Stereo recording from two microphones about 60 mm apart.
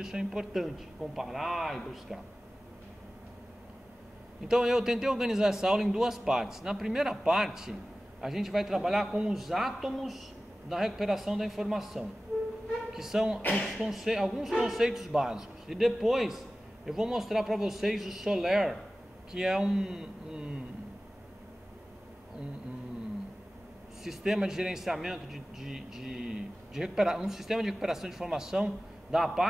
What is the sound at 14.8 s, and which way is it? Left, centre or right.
A man's voice, centre.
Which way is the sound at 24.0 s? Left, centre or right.
Centre.